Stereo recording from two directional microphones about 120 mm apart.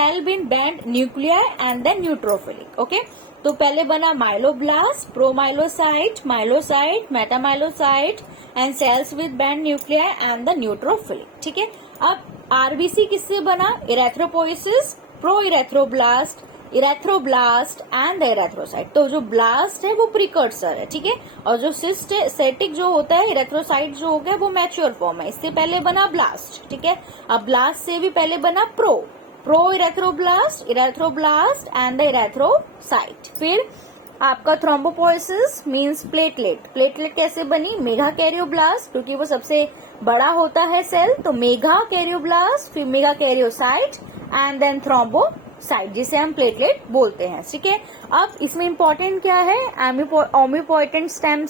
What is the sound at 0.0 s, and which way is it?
A woman's voice, 50° right (ahead or behind).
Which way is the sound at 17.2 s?
40° right (ahead or behind).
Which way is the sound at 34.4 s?
25° right (ahead or behind).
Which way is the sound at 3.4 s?
45° right (ahead or behind).